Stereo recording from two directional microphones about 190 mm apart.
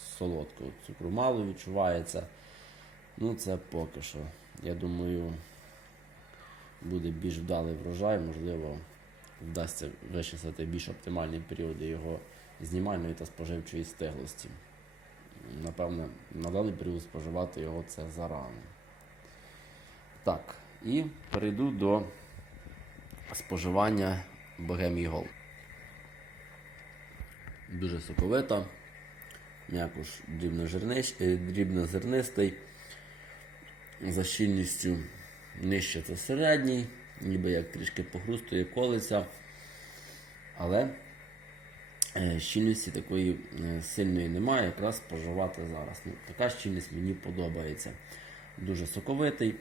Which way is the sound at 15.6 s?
35° right (ahead or behind).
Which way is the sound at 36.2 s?
45° right (ahead or behind).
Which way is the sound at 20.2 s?
20° right (ahead or behind).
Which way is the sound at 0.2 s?
35° right (ahead or behind).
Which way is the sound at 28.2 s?
25° right (ahead or behind).